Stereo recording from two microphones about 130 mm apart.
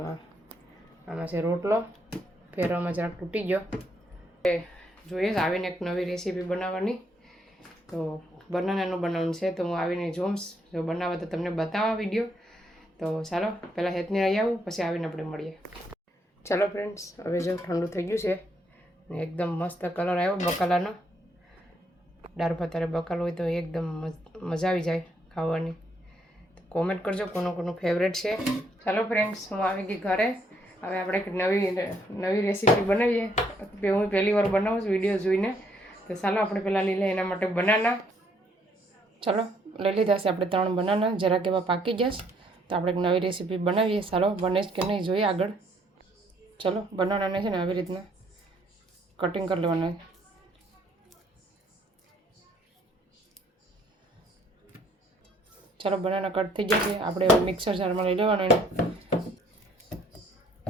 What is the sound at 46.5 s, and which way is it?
Speech, 40° right (ahead or behind).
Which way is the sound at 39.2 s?
45° right (ahead or behind).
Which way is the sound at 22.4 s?
5° left (ahead or behind).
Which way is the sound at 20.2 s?
5° left (ahead or behind).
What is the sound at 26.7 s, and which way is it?
Speech, 10° left (ahead or behind).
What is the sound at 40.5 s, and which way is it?
Speech, 45° right (ahead or behind).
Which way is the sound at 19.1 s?
10° left (ahead or behind).